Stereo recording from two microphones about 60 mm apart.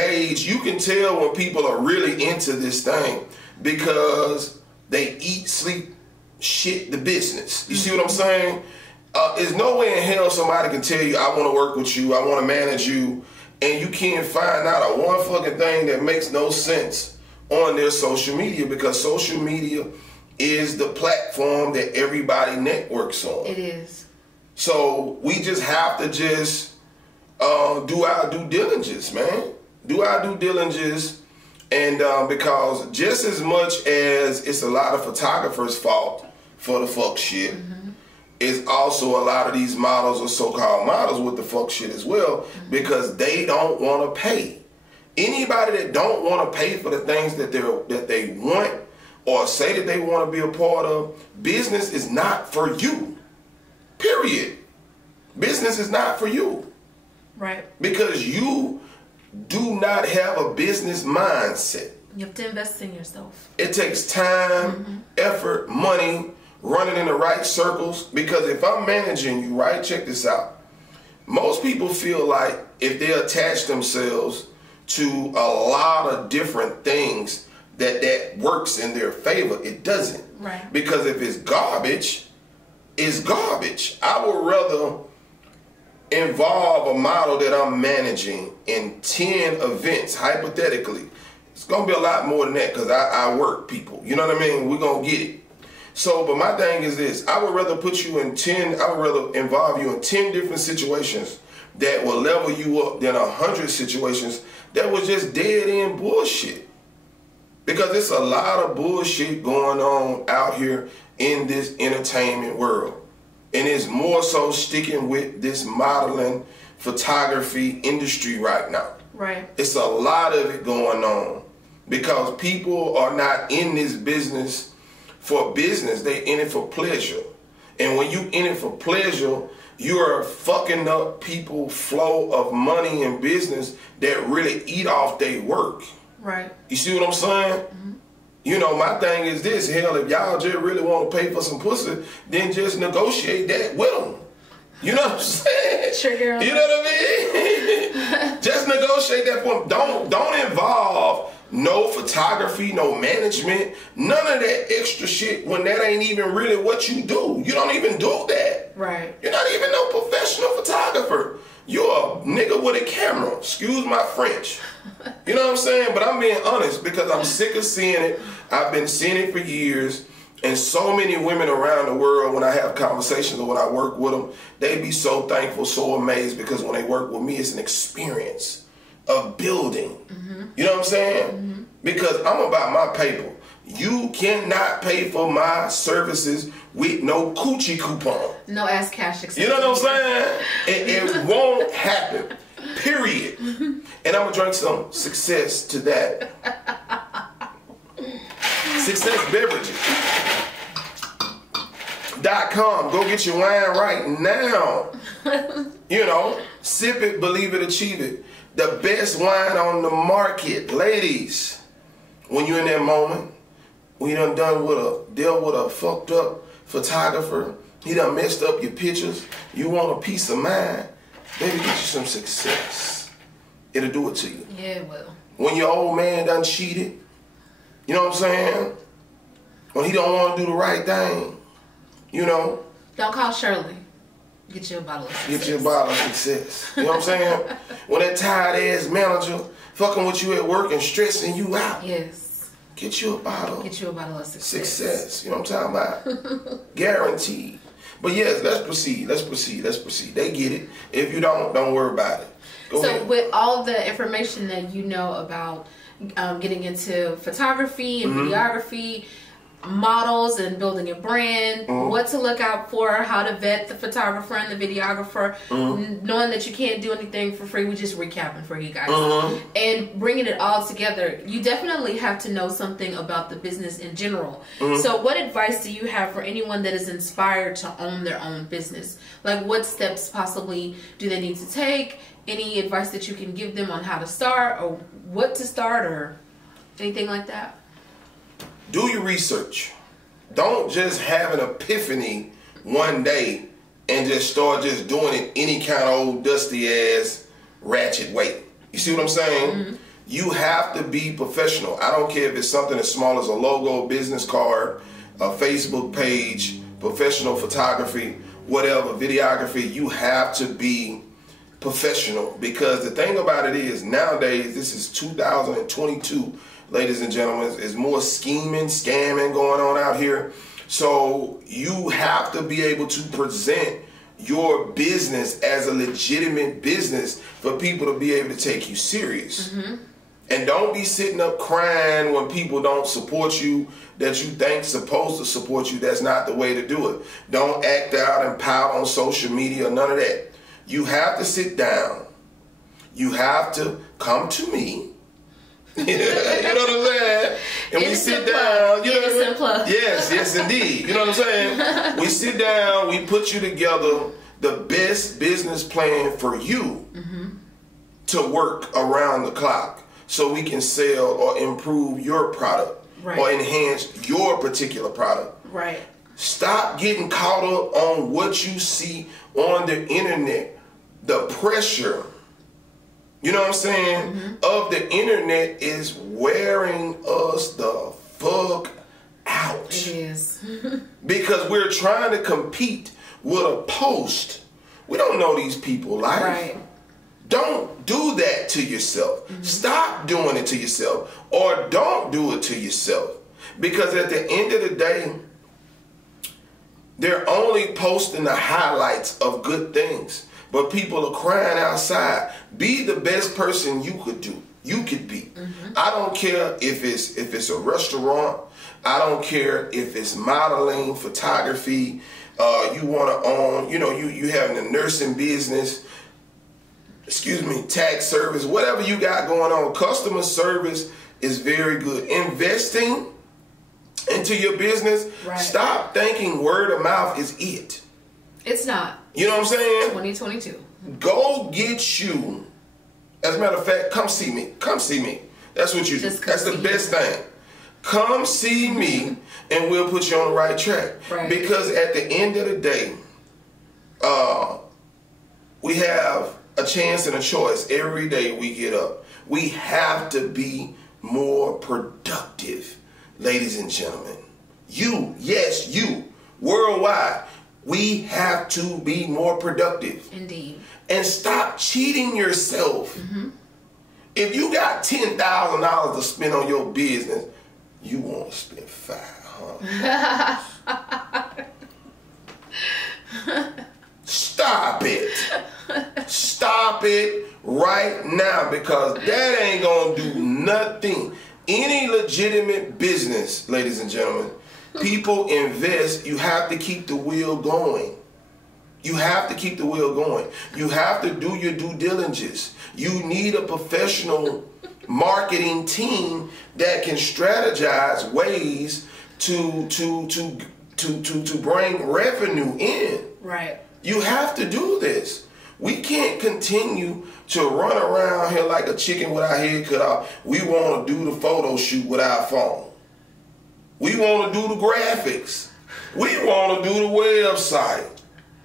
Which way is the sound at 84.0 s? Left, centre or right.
Centre.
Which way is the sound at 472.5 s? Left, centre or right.
Centre.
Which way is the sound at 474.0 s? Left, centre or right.
Centre.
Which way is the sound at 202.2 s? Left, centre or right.
Centre.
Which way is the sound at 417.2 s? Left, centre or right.
Centre.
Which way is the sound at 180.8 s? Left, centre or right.
Centre.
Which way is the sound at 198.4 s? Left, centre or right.
Centre.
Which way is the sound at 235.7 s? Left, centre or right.
Centre.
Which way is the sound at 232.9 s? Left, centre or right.
Centre.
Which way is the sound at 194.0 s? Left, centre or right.
Centre.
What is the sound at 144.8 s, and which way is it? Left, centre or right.
Speech, centre.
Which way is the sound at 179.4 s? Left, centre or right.
Centre.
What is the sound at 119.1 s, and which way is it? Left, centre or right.
Speech, centre.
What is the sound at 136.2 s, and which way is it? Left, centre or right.
Speech, centre.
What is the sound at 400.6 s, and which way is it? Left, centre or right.
A man's voice, centre.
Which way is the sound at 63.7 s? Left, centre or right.
Centre.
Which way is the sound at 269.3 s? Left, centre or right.
Centre.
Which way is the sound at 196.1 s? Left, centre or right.
Centre.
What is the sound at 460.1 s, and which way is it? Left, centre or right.
Speech, centre.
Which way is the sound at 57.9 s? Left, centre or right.
Centre.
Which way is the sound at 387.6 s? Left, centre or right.
Centre.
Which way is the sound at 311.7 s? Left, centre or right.
Centre.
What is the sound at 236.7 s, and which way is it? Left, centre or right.
A man's voice, centre.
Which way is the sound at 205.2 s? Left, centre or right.
Centre.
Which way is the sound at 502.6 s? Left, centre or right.
Centre.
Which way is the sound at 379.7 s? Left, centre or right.
Centre.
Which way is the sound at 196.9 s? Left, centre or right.
Centre.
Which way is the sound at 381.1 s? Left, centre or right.
Centre.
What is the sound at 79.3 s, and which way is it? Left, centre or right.
A man's voice, centre.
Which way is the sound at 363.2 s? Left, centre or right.
Centre.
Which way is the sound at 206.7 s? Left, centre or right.
Centre.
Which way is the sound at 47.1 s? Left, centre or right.
Centre.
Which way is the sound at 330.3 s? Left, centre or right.
Centre.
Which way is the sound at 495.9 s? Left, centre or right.
Centre.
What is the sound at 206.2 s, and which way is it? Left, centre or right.
A woman's voice, centre.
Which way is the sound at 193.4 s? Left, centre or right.
Centre.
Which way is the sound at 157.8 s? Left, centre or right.
Centre.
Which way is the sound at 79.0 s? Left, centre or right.
Centre.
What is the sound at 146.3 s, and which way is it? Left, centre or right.
A man's voice, centre.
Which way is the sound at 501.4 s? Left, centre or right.
Centre.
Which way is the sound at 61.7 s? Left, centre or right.
Centre.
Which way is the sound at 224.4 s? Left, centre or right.
Centre.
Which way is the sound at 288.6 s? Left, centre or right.
Centre.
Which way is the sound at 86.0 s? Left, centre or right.
Centre.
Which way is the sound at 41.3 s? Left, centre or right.
Centre.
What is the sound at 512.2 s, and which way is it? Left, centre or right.
Speech, centre.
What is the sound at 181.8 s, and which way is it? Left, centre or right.
Speech, centre.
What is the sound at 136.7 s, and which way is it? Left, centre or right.
Speech, centre.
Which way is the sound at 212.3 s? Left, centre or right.
Centre.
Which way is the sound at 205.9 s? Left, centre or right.
Centre.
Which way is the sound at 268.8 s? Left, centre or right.
Centre.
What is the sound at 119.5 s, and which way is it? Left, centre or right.
Speech, centre.